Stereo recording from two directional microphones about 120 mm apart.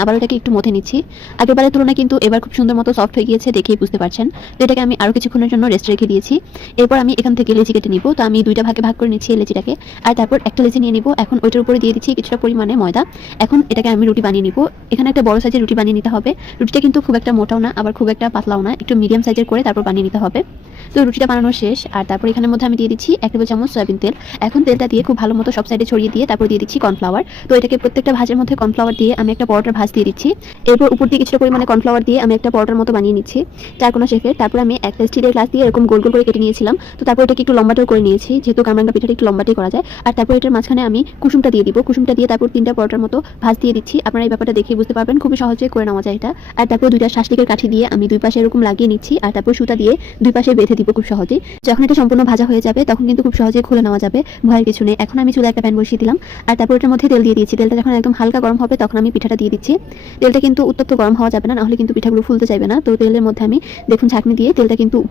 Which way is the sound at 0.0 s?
15° left (ahead or behind).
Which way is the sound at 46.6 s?
30° left (ahead or behind).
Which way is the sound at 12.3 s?
25° left (ahead or behind).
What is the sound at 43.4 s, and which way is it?
Speech, 15° left (ahead or behind).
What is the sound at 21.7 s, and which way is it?
Speech, 10° left (ahead or behind).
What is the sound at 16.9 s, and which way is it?
A woman's voice, 5° left (ahead or behind).